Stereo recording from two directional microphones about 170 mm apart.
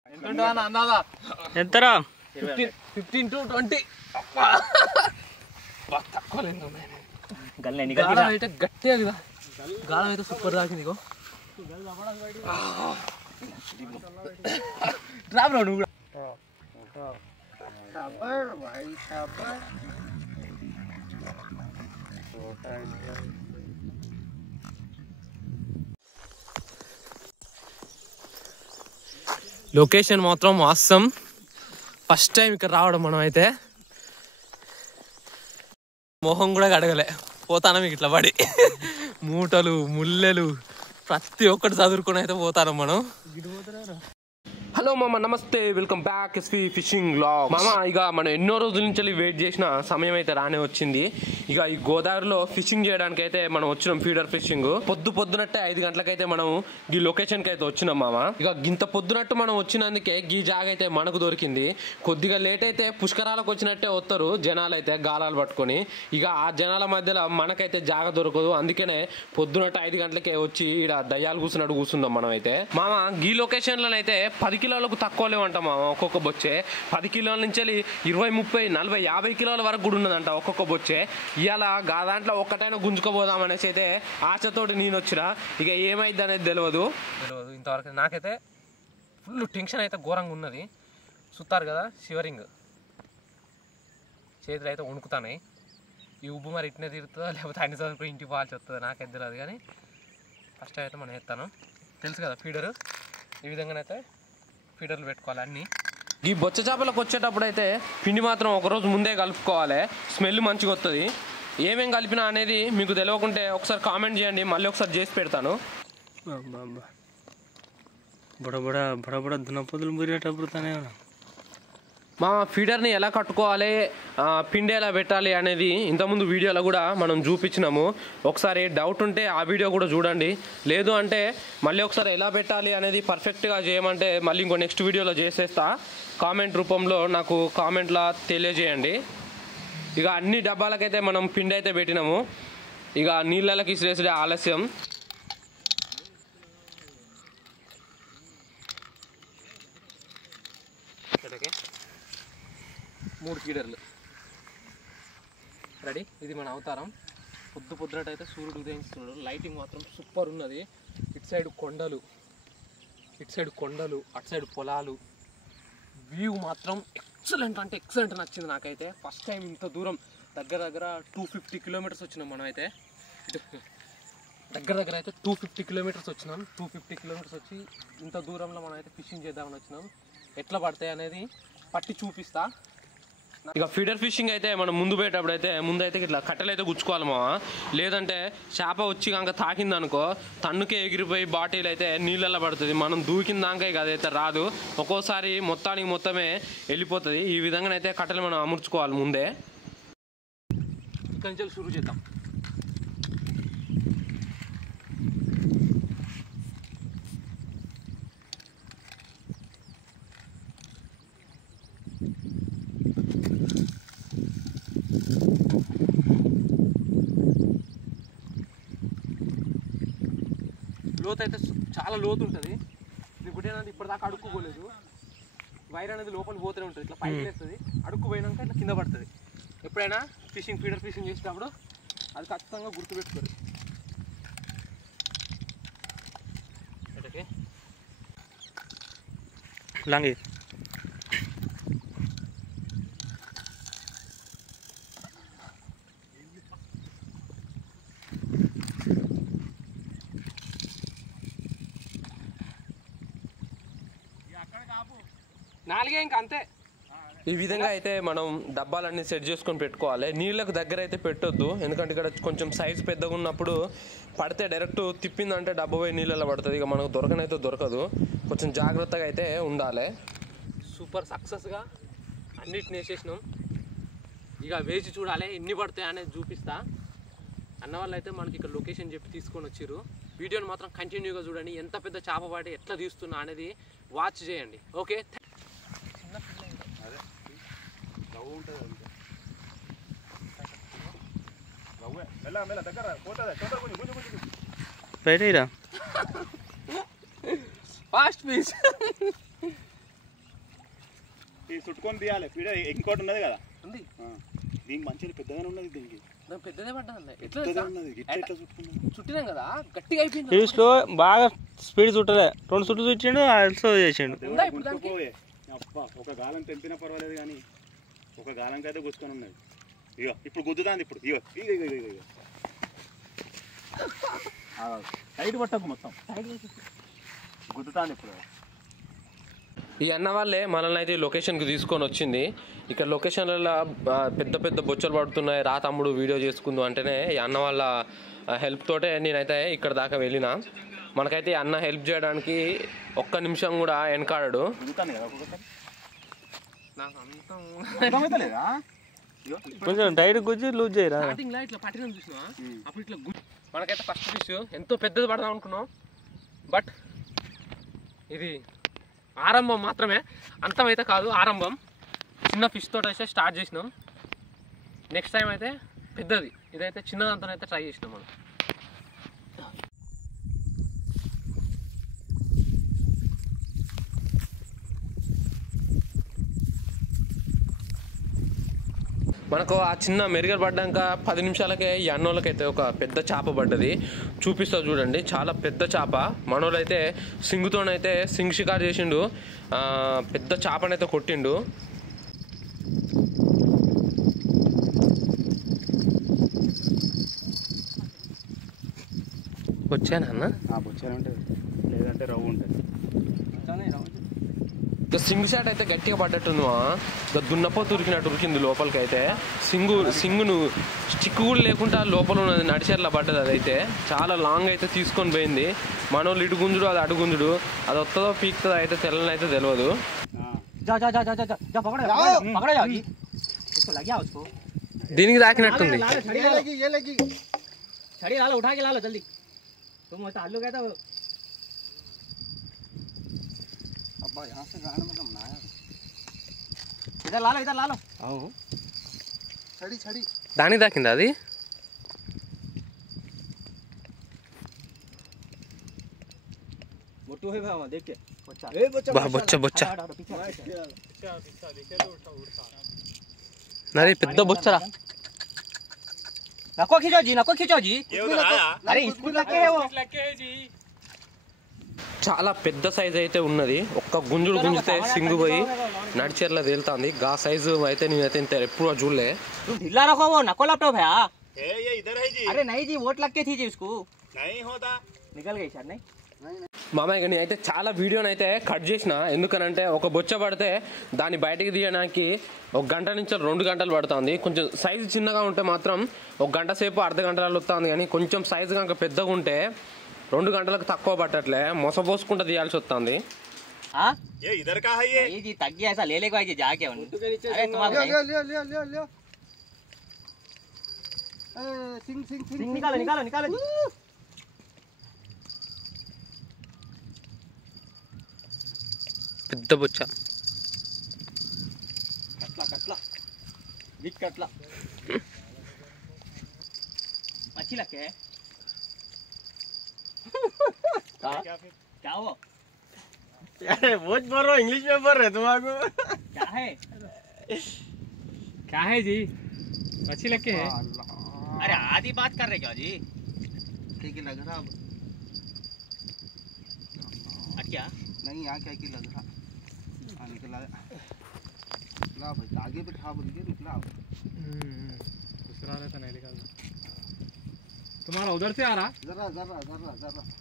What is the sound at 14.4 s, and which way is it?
Speech, 25° left (ahead or behind).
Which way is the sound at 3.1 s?
25° left (ahead or behind).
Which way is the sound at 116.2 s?
10° left (ahead or behind).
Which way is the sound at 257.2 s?
15° right (ahead or behind).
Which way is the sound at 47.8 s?
10° right (ahead or behind).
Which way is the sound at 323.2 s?
60° left (ahead or behind).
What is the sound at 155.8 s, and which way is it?
Speech, 15° left (ahead or behind).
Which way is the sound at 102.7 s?
5° left (ahead or behind).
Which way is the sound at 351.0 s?
90° left.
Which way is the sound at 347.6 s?
90° left.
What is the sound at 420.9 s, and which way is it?
Speech, 25° right (ahead or behind).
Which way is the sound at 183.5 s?
15° right (ahead or behind).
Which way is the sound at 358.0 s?
15° left (ahead or behind).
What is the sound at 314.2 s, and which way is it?
Speech, 35° left (ahead or behind).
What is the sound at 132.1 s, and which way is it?
A man's voice, 20° right (ahead or behind).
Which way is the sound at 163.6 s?
35° right (ahead or behind).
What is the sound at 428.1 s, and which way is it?
Speech, 90° right.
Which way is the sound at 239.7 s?
15° left (ahead or behind).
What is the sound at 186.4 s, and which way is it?
A man's voice, 5° right (ahead or behind).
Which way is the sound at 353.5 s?
15° left (ahead or behind).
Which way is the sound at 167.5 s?
35° left (ahead or behind).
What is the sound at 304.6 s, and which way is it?
Speech, 75° left (ahead or behind).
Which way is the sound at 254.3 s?
55° right (ahead or behind).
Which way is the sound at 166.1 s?
25° left (ahead or behind).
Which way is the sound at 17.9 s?
5° right (ahead or behind).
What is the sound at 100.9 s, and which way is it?
Speech, 25° left (ahead or behind).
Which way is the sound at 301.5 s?
75° left (ahead or behind).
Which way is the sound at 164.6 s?
15° right (ahead or behind).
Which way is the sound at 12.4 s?
30° left (ahead or behind).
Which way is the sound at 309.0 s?
30° left (ahead or behind).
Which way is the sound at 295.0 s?
20° left (ahead or behind).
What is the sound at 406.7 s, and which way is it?
Speech, 15° right (ahead or behind).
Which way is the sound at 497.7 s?
10° left (ahead or behind).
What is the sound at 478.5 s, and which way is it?
Speech, 15° right (ahead or behind).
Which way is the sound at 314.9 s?
60° left (ahead or behind).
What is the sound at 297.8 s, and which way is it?
Speech, 30° left (ahead or behind).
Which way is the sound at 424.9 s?
25° left (ahead or behind).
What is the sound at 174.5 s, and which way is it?
Speech, 45° left (ahead or behind).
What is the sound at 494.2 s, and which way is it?
Speech, 40° left (ahead or behind).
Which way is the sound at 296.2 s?
10° left (ahead or behind).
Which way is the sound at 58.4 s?
25° right (ahead or behind).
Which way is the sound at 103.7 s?
25° left (ahead or behind).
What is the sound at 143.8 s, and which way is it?
Speech, 10° right (ahead or behind).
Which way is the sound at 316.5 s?
70° left (ahead or behind).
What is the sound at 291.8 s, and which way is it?
Speech, 25° left (ahead or behind).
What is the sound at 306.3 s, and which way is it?
Speech, 25° left (ahead or behind).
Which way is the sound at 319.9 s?
75° left (ahead or behind).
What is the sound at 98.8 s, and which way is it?
Speech, 25° left (ahead or behind).